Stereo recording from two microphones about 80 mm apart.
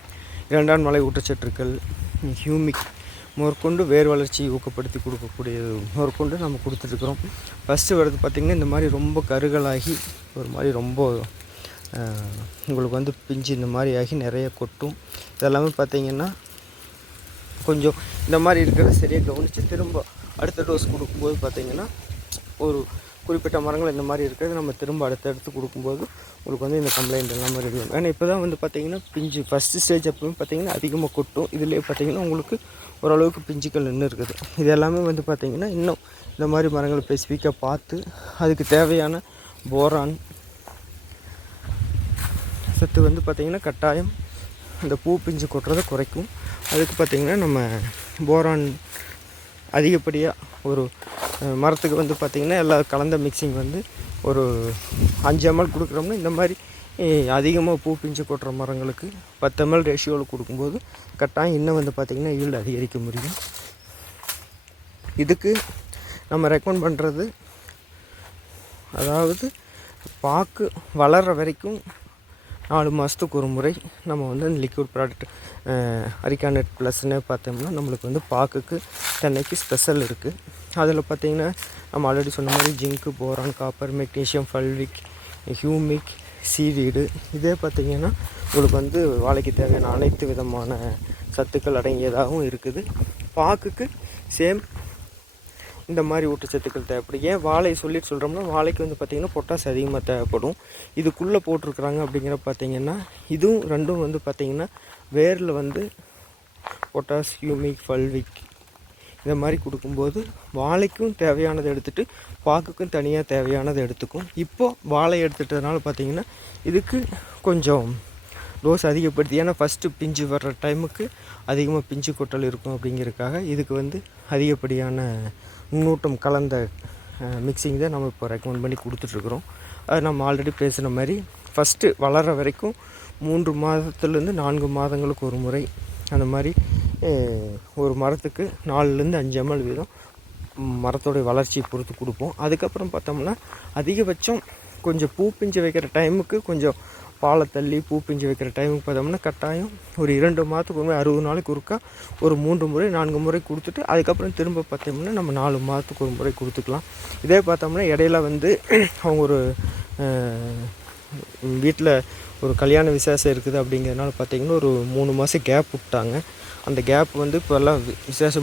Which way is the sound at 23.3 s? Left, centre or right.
Right.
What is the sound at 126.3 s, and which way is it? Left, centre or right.
Speech, right.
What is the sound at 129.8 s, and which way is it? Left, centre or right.
Speech, centre.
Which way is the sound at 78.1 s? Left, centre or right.
Right.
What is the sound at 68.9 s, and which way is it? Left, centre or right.
Speech, right.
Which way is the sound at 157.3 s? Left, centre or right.
Right.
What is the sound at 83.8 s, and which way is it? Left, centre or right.
Speech, right.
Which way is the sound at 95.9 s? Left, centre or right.
Centre.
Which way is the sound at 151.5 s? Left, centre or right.
Right.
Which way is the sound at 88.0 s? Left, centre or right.
Right.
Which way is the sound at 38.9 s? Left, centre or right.
Centre.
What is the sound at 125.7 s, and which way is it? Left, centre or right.
Speech, right.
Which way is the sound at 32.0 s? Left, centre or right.
Centre.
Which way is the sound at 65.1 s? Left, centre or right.
Right.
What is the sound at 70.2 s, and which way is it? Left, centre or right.
Speech, right.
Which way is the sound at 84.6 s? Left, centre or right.
Right.